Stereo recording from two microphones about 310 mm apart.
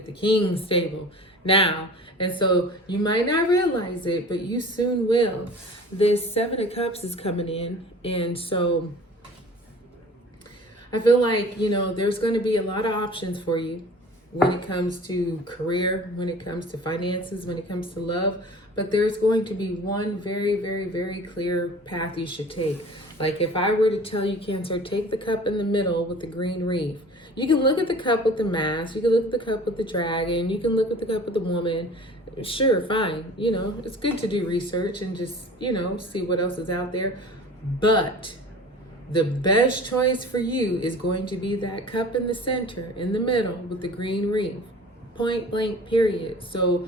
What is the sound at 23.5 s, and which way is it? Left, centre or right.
A woman's voice, centre.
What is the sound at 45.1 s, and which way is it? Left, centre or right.
A woman's voice, centre.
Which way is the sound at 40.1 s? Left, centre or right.
Centre.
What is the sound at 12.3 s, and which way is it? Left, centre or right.
A woman's voice, centre.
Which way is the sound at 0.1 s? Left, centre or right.
Centre.